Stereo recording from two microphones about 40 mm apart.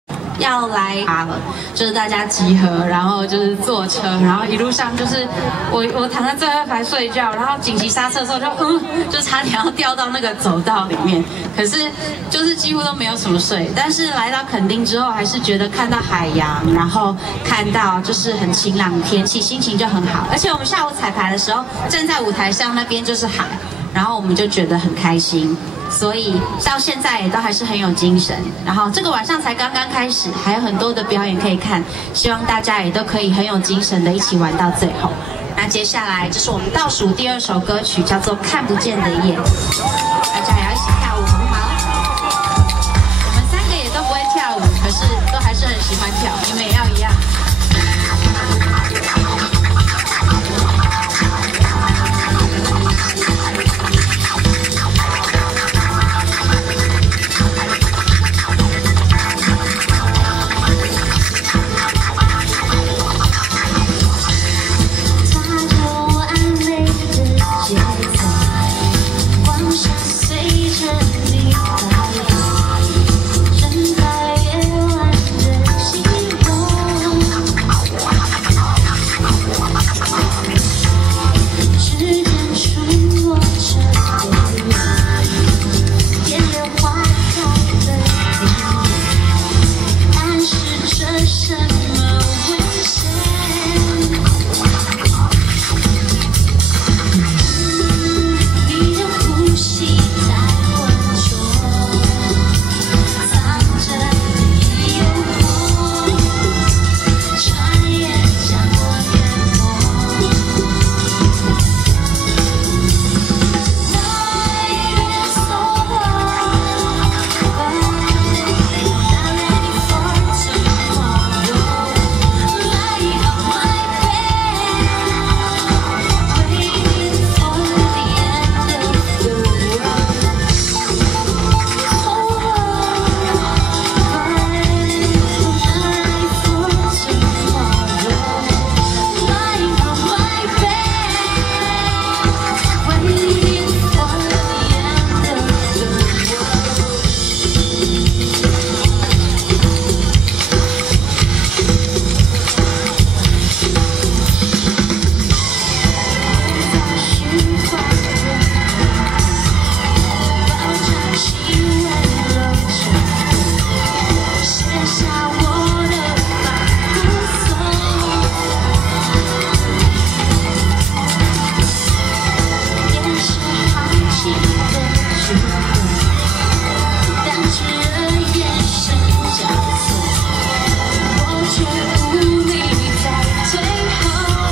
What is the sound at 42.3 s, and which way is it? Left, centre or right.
Music, centre.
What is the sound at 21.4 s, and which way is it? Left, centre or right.
A woman's voice, right.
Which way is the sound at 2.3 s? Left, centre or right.
Centre.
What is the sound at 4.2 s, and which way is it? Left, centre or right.
A woman's voice, centre.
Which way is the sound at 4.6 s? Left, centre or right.
Right.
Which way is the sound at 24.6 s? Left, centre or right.
Centre.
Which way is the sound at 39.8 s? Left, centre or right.
Centre.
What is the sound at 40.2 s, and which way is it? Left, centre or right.
A woman's voice, right.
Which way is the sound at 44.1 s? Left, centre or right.
Right.